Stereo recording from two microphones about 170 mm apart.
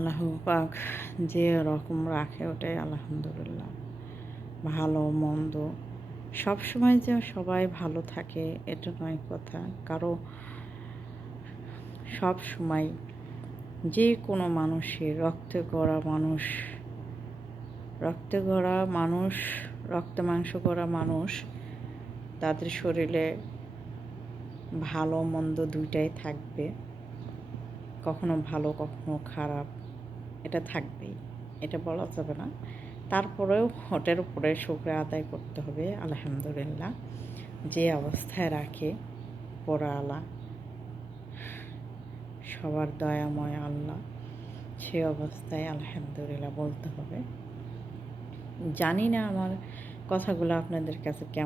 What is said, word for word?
আল্লাহ পাক যে রকম রাখে ওটাই আলহামদুলিল্লাহ। ভালো মন্দ সবসময় যে সবাই ভালো থাকে এটা নয় কথা, কারো সব সময় যে কোনো মানুষের রক্তে গড়া মানুষ রক্তে গড়া মানুষ রক্তে মাংস গড়া মানুষ তাদের শরীরে ভালো মন্দ দুইটাই থাকবে, কখনো ভালো কখনো খারাপ এটা থাকবেই, এটা বলা যাবে না। তারপরেও ওটার উপরে শুকরিয়া আদায় করতে হবে আলহামদুলিল্লাহ, যে অবস্থায় রাখে পরালা সবার দয়াময় আল্লাহ, সে অবস্থায় আলহামদুলিল্লাহ বলতে হবে। জানি না আমার কথাগুলো আপনাদের কাছে কেমন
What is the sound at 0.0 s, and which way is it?
Speech, 15° left (ahead or behind).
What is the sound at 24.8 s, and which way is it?
A woman's voice, 5° left (ahead or behind).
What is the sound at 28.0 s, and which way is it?
Speech, 10° left (ahead or behind).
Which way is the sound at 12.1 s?
10° left (ahead or behind).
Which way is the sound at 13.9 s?
10° left (ahead or behind).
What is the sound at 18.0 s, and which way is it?
A woman's voice, 10° left (ahead or behind).